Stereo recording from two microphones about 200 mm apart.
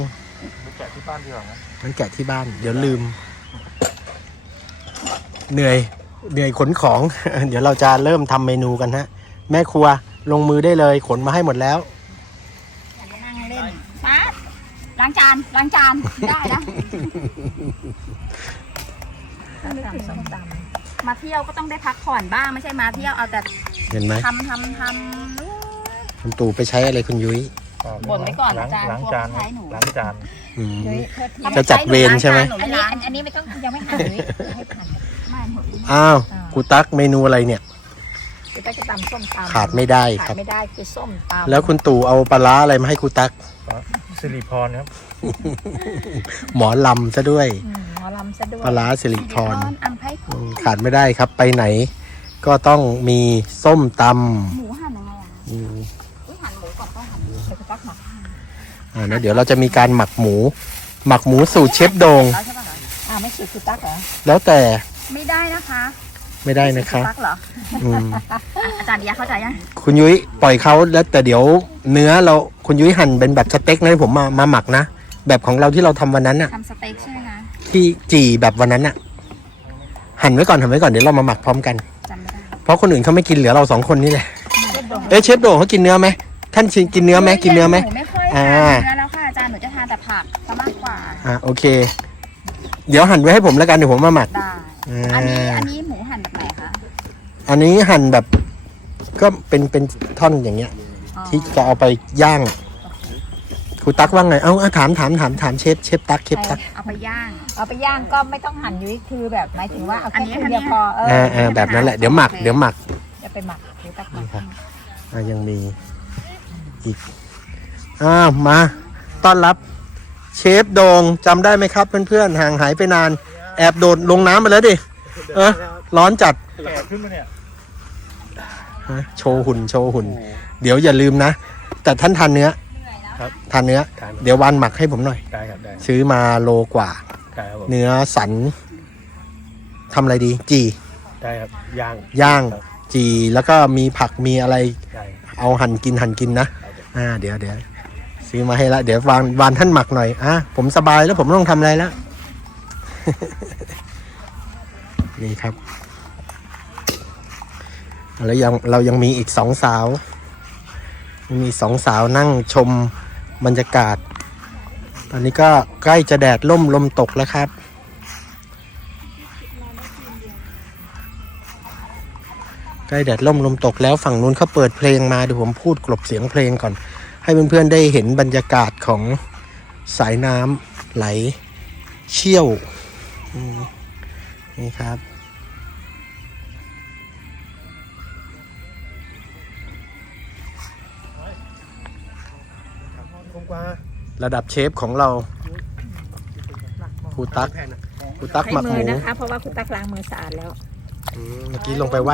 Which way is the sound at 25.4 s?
20° left (ahead or behind).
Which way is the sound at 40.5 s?
25° left (ahead or behind).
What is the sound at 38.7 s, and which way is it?
Speech, 20° left (ahead or behind).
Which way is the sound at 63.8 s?
5° left (ahead or behind).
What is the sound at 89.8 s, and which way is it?
Speech, 25° left (ahead or behind).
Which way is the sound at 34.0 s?
5° left (ahead or behind).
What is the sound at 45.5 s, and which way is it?
Speech, 55° left (ahead or behind).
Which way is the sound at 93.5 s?
10° left (ahead or behind).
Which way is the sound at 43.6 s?
55° left (ahead or behind).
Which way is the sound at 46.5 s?
10° left (ahead or behind).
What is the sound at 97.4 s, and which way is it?
Speech, 10° left (ahead or behind).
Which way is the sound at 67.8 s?
15° left (ahead or behind).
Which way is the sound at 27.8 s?
40° left (ahead or behind).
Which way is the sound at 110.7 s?
15° left (ahead or behind).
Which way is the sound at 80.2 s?
10° left (ahead or behind).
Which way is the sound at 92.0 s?
20° left (ahead or behind).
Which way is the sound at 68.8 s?
5° left (ahead or behind).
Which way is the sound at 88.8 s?
45° left (ahead or behind).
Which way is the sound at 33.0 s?
30° left (ahead or behind).